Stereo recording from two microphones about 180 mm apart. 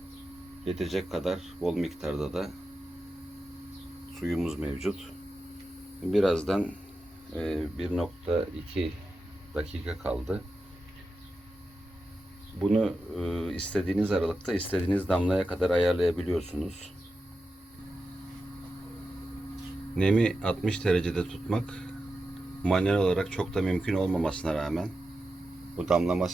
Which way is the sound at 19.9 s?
5° left (ahead or behind).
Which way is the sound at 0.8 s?
Centre (ahead or behind).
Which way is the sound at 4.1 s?
Centre (ahead or behind).